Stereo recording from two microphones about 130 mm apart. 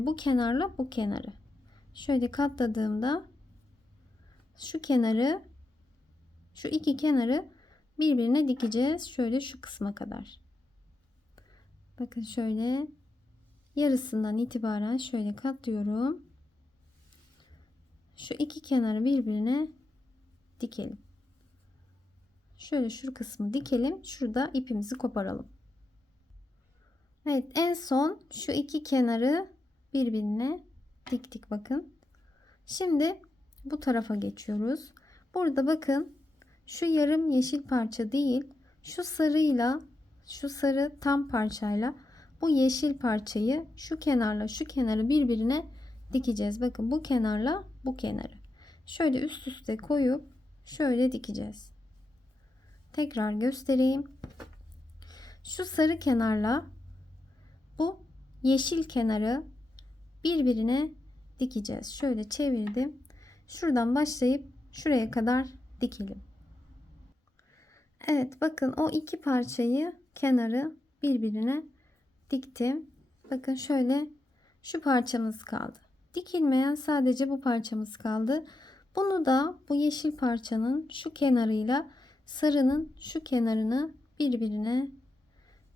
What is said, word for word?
bu kenarla bu kenarı şöyle katladığımda şu kenarı, şu iki kenarı birbirine dikeceğiz. Şöyle şu kısma kadar. Bakın şöyle yarısından itibaren şöyle katlıyorum. Şu iki kenarı birbirine dikelim. Şöyle şu kısmı dikelim. Şurada ipimizi koparalım. Evet, en son şu iki kenarı birbirine diktik bakın. Şimdi bu tarafa geçiyoruz. Burada bakın şu yarım yeşil parça değil, şu sarıyla şu sarı tam parçayla bu yeşil parçayı şu kenarla şu kenarı birbirine dikeceğiz. Bakın bu kenarla bu kenarı şöyle üst üste koyup şöyle dikeceğiz. Tekrar göstereyim. Şu sarı kenarla bu yeşil kenarı birbirine dikeceğiz. Şöyle çevirdim. Şuradan başlayıp şuraya kadar dikelim. Evet, bakın o iki parçayı, kenarı birbirine diktim. Bakın şöyle şu parçamız kaldı. Dikilmeyen sadece bu parçamız kaldı. Bunu da bu yeşil parçanın şu kenarıyla sarının şu kenarını birbirine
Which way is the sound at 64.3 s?
25° left (ahead or behind).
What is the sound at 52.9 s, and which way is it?
Speech, 30° left (ahead or behind).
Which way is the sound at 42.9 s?
30° left (ahead or behind).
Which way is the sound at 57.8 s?
35° left (ahead or behind).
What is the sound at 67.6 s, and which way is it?
A woman's voice, 25° left (ahead or behind).